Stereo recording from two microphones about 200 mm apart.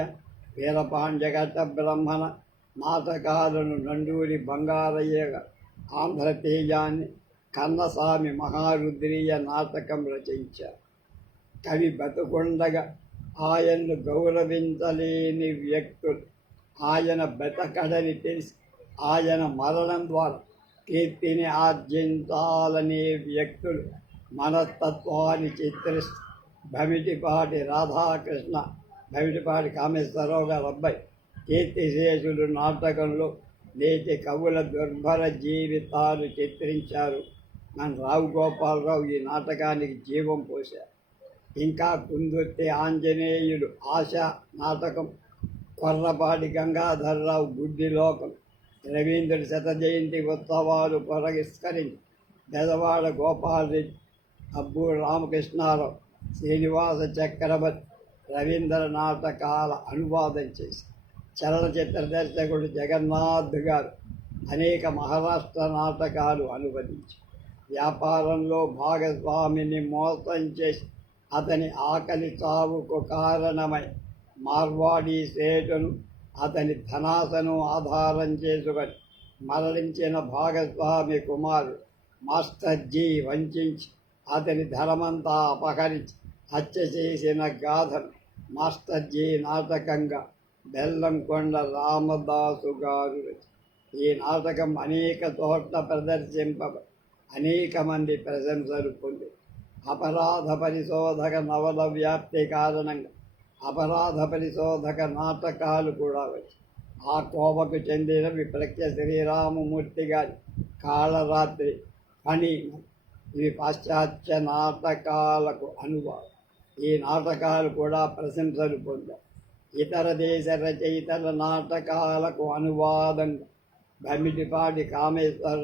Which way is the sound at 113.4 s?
15° right (ahead or behind).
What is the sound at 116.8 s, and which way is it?
A man's voice, 15° right (ahead or behind).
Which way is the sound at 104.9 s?
15° right (ahead or behind).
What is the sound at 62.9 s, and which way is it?
Speech, 15° right (ahead or behind).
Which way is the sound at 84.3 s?
15° right (ahead or behind).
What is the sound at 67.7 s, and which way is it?
Speech, 15° right (ahead or behind).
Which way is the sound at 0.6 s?
15° right (ahead or behind).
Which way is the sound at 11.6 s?
15° right (ahead or behind).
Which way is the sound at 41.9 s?
15° right (ahead or behind).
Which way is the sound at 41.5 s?
15° right (ahead or behind).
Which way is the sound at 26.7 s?
20° right (ahead or behind).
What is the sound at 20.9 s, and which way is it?
Speech, 15° right (ahead or behind).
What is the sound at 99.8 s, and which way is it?
A man's voice, 15° right (ahead or behind).